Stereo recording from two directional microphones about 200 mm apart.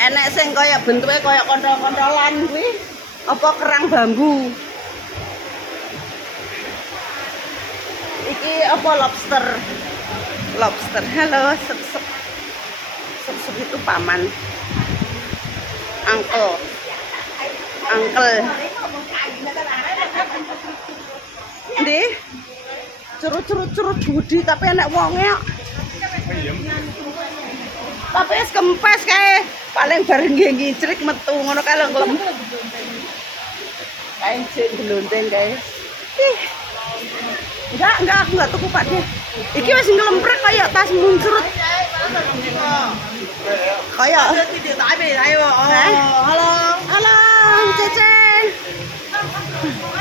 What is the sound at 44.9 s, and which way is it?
A woman's voice, 55° left (ahead or behind).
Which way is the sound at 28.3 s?
10° left (ahead or behind).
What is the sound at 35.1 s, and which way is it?
Speech, 15° right (ahead or behind).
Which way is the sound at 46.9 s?
20° right (ahead or behind).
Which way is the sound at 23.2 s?
15° left (ahead or behind).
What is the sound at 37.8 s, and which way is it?
Speech, 10° left (ahead or behind).